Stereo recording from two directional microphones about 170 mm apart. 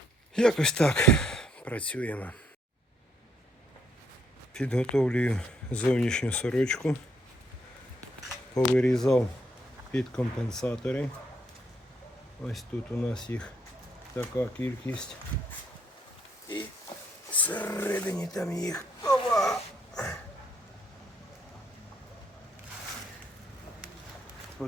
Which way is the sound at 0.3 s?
5° left (ahead or behind).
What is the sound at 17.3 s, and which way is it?
Speech, 10° left (ahead or behind).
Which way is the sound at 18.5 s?
20° left (ahead or behind).